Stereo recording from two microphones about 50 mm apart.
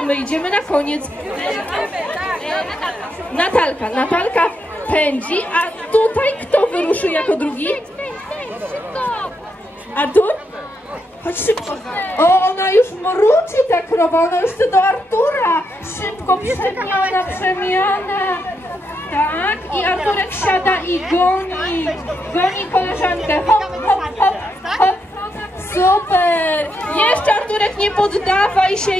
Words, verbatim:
My idziemy na koniec. Natalka. Natalka pędzi, a tutaj kto wyruszy jako drugi? Artur? Chodź szybko. O, ona już mruczy ta krowa, ona już chce do Artura. Szybko, przemiana, przemiana. Tak, i Arturek siada i goni. Goni koleżankę. Hop, hop, hop, hop. Super. Jeszcze Arturek, nie poddawaj się.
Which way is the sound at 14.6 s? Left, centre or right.
Left.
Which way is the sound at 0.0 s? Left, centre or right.
Left.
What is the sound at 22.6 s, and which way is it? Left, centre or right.
Speech, left.